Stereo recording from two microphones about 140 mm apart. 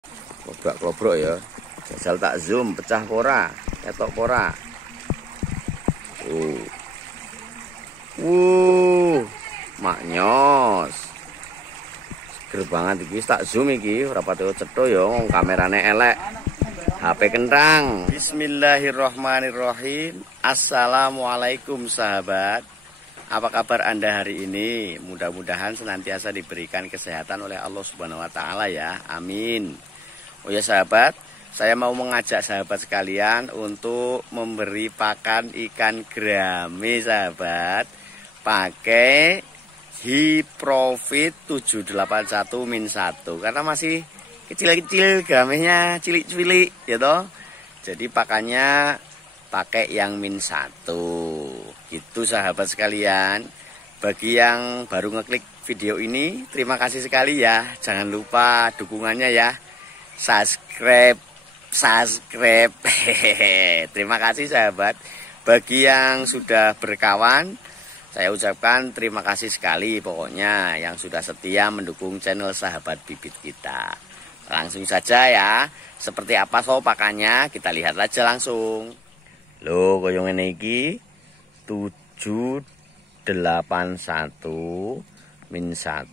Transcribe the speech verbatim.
Klobrak-klobrok ya. Jajal tak zoom, pecah pora, ketok pora. Uh. Uh, maknyos. Seger banget iki, tak zoom iki, ora pati cetho ya, wong kamerane elek. H P kentang. Bismillahirrahmanirrahim. Assalamualaikum sahabat. Apa kabar Anda hari ini? Mudah-mudahan senantiasa diberikan kesehatan oleh Allah Subhanahu wa taala ya. Amin. Oh ya sahabat, saya mau mengajak sahabat sekalian untuk memberi pakan ikan gerame sahabat, pakai Hiprofit tujuh delapan satu min satu, karena masih kecil-kecil, geramenya cilik-cilik ya toh. Jadi pakannya pakai yang min satu gitu sahabat sekalian. Bagi yang baru ngeklik video ini, terima kasih sekali ya. Jangan lupa dukungannya ya. Subscribe, subscribe. Hehehe. Terima kasih sahabat. Bagi yang sudah berkawan, saya ucapkan terima kasih sekali pokoknya yang sudah setia mendukung channel Sahabat Bibit kita. Langsung saja ya. Seperti apa so pakannya, kita lihat aja langsung. Loh, koyo ngene iki tujuh delapan satu min satu.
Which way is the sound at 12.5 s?
20° right (ahead or behind).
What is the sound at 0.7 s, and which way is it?
A man's voice, 20° right (ahead or behind).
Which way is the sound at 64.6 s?
15° right (ahead or behind).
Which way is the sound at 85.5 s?
20° right (ahead or behind).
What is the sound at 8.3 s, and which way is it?
A man's voice, 20° right (ahead or behind).